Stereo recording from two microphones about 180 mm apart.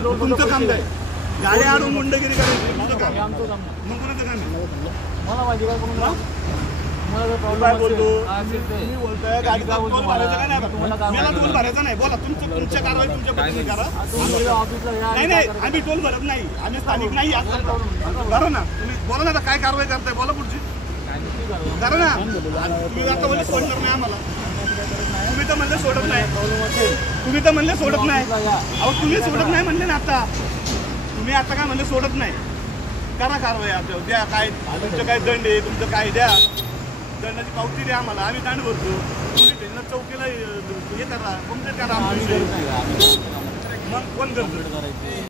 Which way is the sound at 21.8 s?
20° right (ahead or behind).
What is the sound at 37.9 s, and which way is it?
Speech, 10° right (ahead or behind).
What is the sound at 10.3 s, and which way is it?
Speech, 35° right (ahead or behind).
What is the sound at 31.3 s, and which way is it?
Speech, 10° right (ahead or behind).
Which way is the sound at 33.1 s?
10° right (ahead or behind).